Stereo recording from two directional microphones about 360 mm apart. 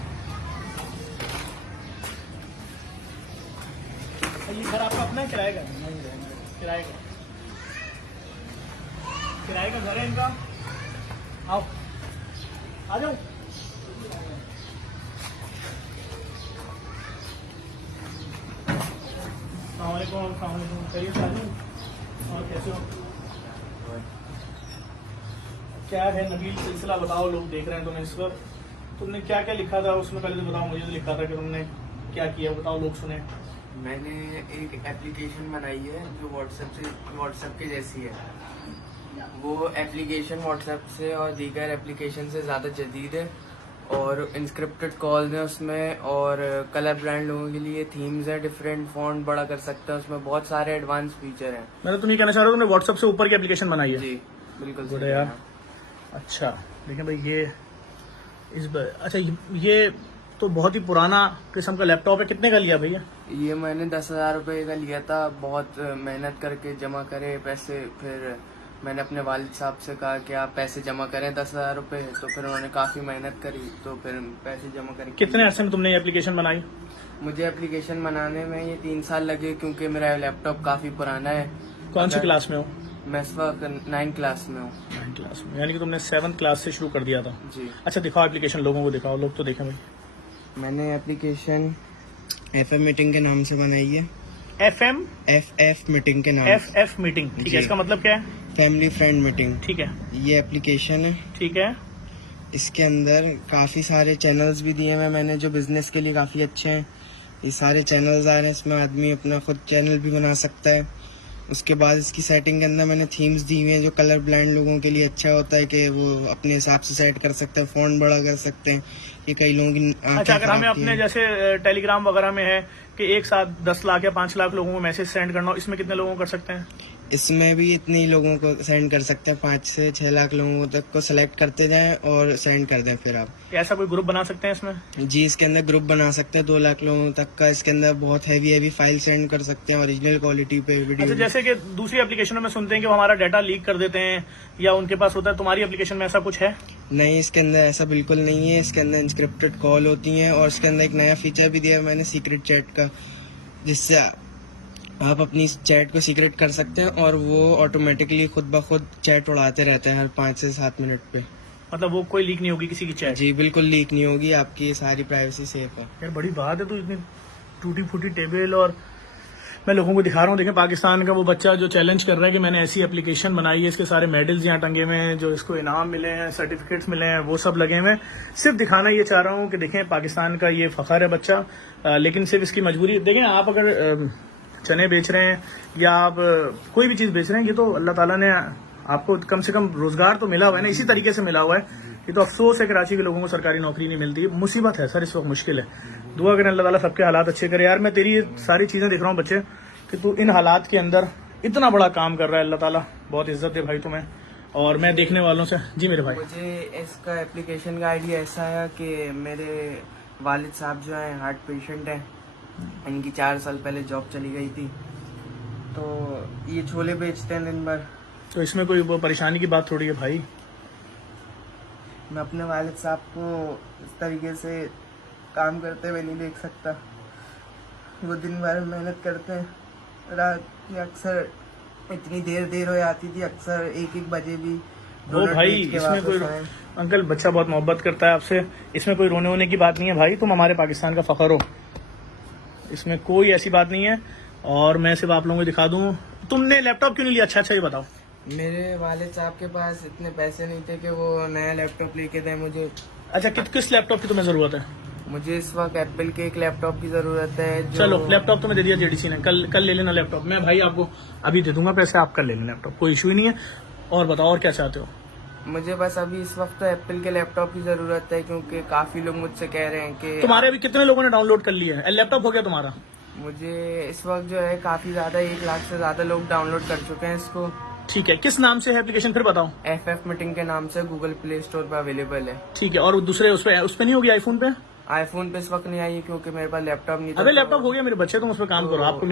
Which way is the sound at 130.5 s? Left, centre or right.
Left.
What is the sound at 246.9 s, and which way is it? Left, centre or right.
Speech, centre.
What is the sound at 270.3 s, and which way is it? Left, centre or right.
Speech, centre.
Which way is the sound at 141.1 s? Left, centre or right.
Centre.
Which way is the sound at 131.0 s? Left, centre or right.
Centre.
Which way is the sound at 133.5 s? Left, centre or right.
Centre.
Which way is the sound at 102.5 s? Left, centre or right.
Centre.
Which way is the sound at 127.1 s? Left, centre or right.
Centre.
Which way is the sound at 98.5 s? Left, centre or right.
Centre.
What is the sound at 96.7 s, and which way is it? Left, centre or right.
Speech, centre.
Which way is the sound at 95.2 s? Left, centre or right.
Left.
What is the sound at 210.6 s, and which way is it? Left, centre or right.
Speech, centre.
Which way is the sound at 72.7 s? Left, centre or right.
Centre.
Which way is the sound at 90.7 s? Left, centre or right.
Left.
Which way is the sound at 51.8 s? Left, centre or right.
Centre.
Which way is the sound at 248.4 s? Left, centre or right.
Left.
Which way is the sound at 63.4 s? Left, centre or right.
Centre.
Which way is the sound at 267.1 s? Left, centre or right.
Centre.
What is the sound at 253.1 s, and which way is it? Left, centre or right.
Speech, centre.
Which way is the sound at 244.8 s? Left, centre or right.
Left.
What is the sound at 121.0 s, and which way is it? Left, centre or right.
A man's voice, centre.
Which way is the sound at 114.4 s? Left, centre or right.
Left.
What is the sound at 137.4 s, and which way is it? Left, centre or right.
Speech, centre.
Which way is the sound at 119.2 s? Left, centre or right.
Centre.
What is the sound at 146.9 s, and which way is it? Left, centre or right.
Speech, centre.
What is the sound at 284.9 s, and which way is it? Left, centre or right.
Speech, centre.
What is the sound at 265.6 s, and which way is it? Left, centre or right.
Speech, centre.